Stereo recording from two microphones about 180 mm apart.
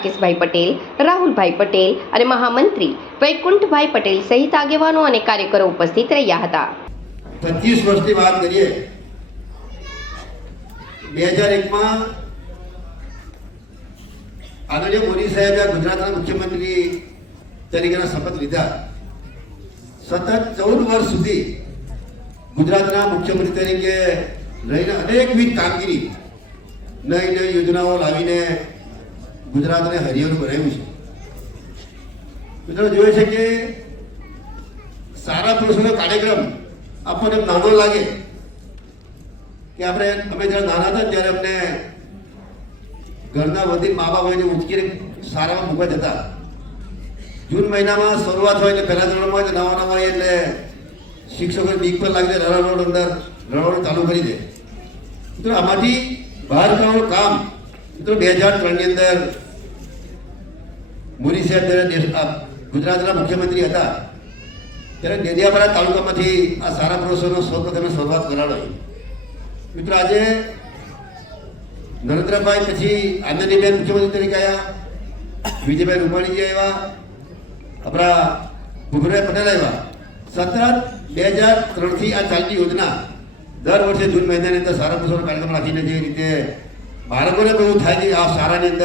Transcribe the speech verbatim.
કેશભાઈ પટેલ, રાહુલભાઈ પટેલ અને મહામંત્રી વૈકુંઠભાઈ પટેલ સહિત આગેવાનો અને કાર્યકરો ઉપસ્થિત રહ્યા હતા. પચીસ વર્ષની વાત કરીએ, બે હજાર એકમાં આદરણીય મોદી સાહેબે ગુજરાતના મુખ્યમંત્રી તરીકેના શપથ લીધા. સતત ચૌદ વર્ષ સુધી ગુજરાતના મુખ્યમંત્રી તરીકે રહીને અનેકવિધ કામગીરી, નવી નવી યોજનાઓ લાવીને ગુજરાતને હરિયાળું બનાવ્યું છે. મિત્રો જોયું છે કે સારા પુરુષોનો કાર્યક્રમ આપણને નાનો લાગે કે આપણે અમે જ્યારે નાના હતા ત્યારે અમને ઘરના વડીલ મા બાપ હોય ઉચકીને સારામાં મૂકવા જતા. જૂન મહિનામાં શરૂઆત હોય એટલે પહેલા ધોરણમાં હોય નવા નવા હોય એટલે શિક્ષકો બીક પર લાગી દે, રડવાનું અંદર રડવાનું ચાલુ કરી દે. મિત્રો આમાંથી બહાર કરવાનું કામ મિત્રો બે હજાર ત્રણની અંદર મોદી સાહેબ જ્યારે ગુજરાતના મુખ્યમંત્રી હતા ત્યારે ડેડિયાપાડા તાલુકામાંથી આ સારા પુરુષોનો સૌપ્રથમ શરૂઆત કરાવી. મિત્રો આજે નરેન્દ્રભાઈ પછી આનંદીબેન મુખ્યમંત્રી તરીકે આવ્યા, વિજયભાઈ રૂપાણીજી આવ્યા, આપણા ભૂપેન્દ્રભાઈ પટેલ આવ્યા. સતત બે હજાર ત્રણથી આ ચાલતી યોજના દર વર્ષે જૂન મહિનાની અંદર સારા પુરુષોનો કાર્યક્રમ રાખીને જે રીતે બાળકોને બહુ થાય છે આ શાળાની અંદર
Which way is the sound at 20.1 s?
80° left.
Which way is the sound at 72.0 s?
80° left.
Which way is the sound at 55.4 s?
75° left (ahead or behind).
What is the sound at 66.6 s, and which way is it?
A man's voice, 75° left (ahead or behind).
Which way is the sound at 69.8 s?
75° left (ahead or behind).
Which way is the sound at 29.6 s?
80° left.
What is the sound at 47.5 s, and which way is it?
A man's voice, 80° left.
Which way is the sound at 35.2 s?
75° left (ahead or behind).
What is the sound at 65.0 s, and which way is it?
A man's voice, 75° left (ahead or behind).